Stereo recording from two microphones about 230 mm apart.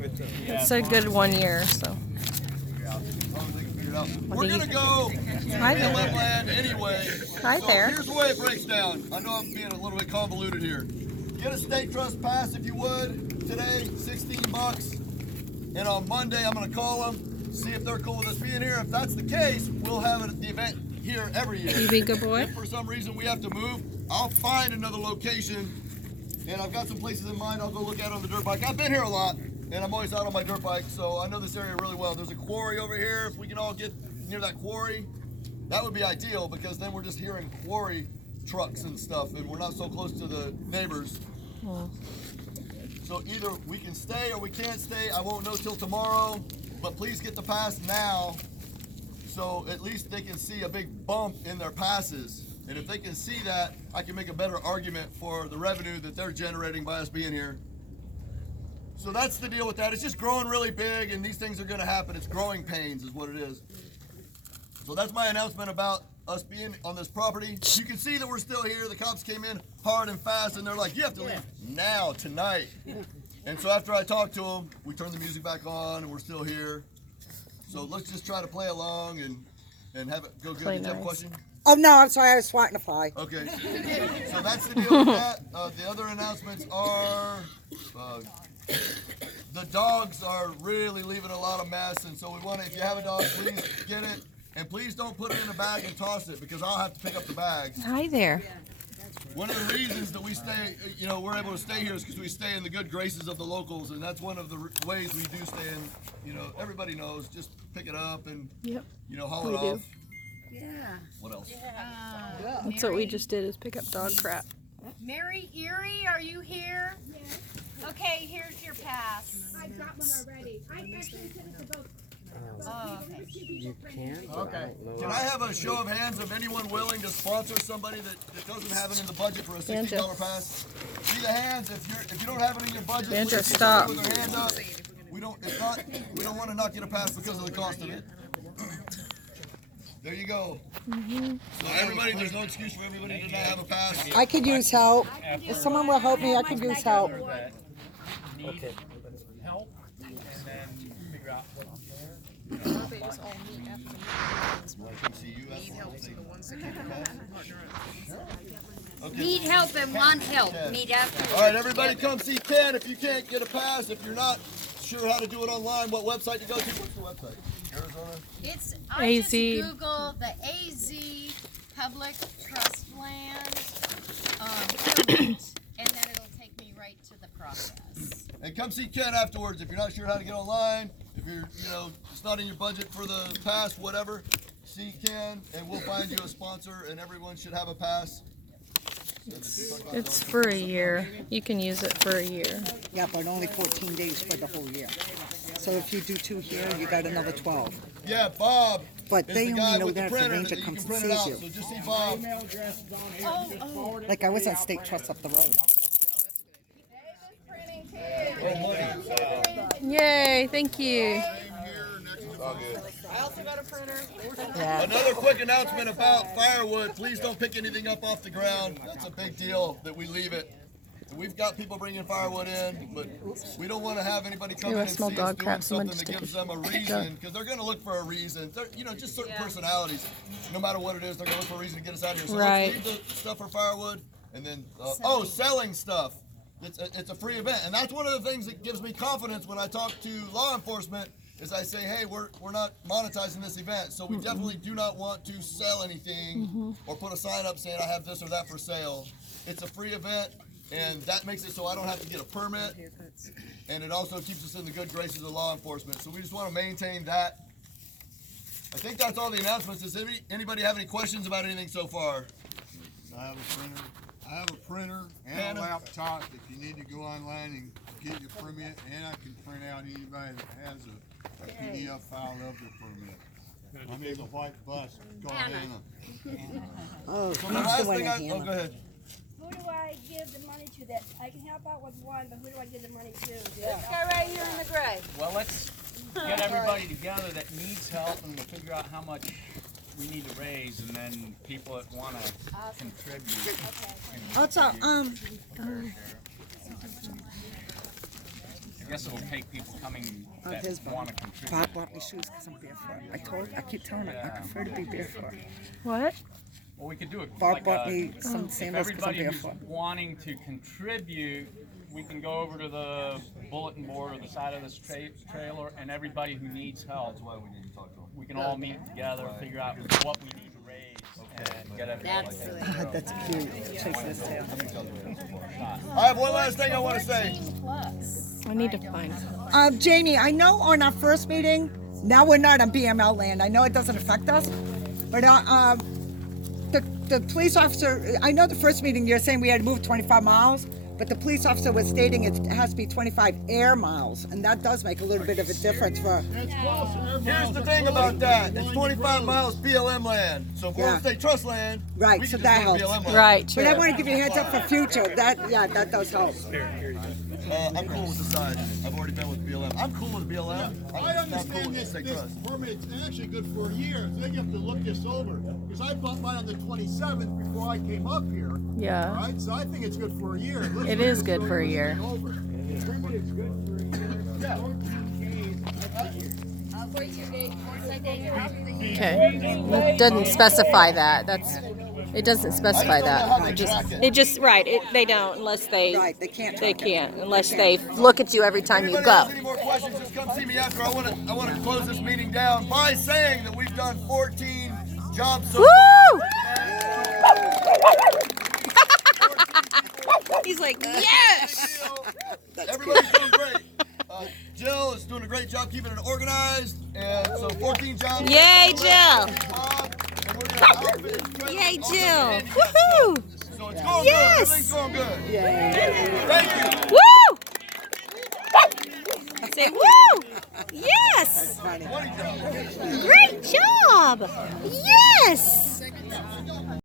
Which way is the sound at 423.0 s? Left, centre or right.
Left.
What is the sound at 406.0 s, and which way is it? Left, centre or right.
Speech, centre.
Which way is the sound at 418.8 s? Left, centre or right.
Left.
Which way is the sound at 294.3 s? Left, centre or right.
Right.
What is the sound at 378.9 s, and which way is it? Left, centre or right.
Speech, centre.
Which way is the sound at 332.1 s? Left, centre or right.
Right.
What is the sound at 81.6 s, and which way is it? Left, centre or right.
A woman's voice, right.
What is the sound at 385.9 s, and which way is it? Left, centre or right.
A woman's voice, right.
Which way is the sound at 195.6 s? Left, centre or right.
Right.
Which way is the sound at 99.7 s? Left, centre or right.
Left.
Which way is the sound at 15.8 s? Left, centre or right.
Centre.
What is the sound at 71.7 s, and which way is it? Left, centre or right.
Speech, centre.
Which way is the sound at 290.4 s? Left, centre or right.
Centre.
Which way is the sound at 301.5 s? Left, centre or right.
Right.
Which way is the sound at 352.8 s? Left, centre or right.
Centre.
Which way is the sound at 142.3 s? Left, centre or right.
Left.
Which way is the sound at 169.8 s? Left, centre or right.
Centre.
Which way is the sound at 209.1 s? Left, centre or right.
Right.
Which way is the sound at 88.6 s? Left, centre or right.
Right.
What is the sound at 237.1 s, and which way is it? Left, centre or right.
Speech, centre.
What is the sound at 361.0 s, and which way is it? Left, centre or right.
Speech, right.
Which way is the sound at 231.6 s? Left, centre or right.
Centre.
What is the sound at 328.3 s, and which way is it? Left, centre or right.
Music, left.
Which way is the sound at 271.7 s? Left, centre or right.
Left.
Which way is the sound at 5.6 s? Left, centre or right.
Centre.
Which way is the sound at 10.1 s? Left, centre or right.
Centre.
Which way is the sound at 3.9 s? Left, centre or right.
Centre.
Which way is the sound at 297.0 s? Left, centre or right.
Right.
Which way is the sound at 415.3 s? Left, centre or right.
Right.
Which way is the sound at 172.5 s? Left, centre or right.
Centre.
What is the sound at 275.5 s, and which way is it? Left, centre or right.
Speech, left.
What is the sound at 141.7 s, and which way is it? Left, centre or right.
Speech, left.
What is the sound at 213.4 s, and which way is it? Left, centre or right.
Speech, right.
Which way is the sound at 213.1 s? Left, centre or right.
Right.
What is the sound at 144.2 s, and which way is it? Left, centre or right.
Speech, right.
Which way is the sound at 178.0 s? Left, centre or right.
Left.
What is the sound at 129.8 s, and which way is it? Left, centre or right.
Speech, centre.